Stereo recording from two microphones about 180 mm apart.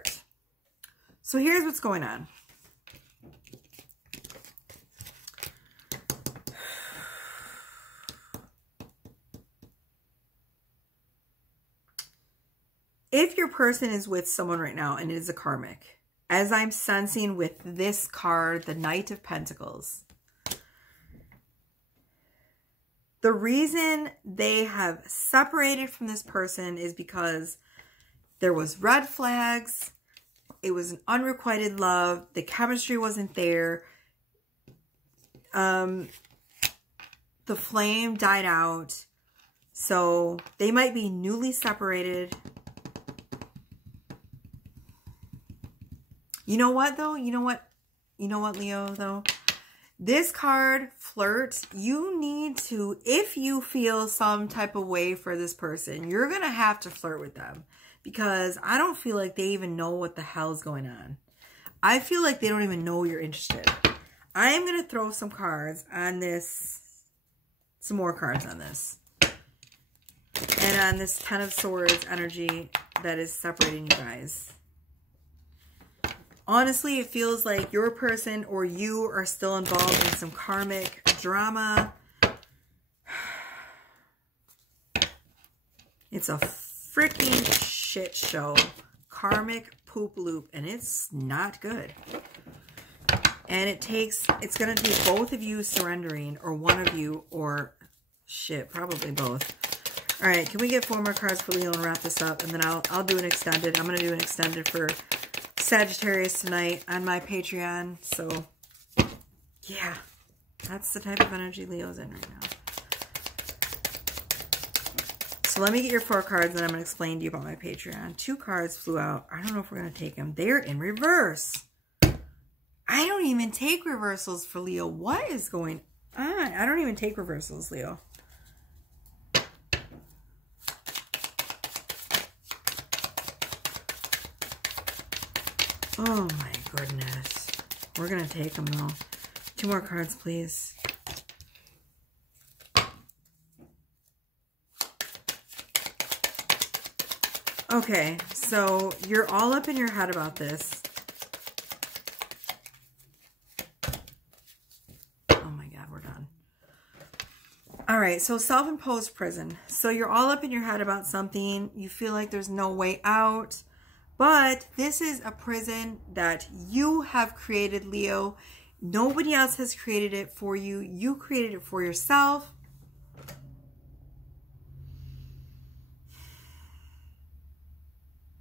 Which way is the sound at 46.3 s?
10° right (ahead or behind).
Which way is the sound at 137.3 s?
35° right (ahead or behind).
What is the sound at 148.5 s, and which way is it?
Speech, 20° right (ahead or behind).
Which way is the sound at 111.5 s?
10° right (ahead or behind).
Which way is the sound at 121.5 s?
40° right (ahead or behind).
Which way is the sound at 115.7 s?
10° right (ahead or behind).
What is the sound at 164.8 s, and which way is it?
A woman's voice, centre (ahead or behind).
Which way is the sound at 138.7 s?
30° right (ahead or behind).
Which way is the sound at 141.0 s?
40° right (ahead or behind).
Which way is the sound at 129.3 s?
55° right (ahead or behind).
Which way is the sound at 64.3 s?
10° right (ahead or behind).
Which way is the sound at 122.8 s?
10° right (ahead or behind).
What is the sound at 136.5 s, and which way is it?
Speech, 30° right (ahead or behind).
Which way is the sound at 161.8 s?
5° right (ahead or behind).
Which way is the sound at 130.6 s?
30° right (ahead or behind).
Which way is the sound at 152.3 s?
35° right (ahead or behind).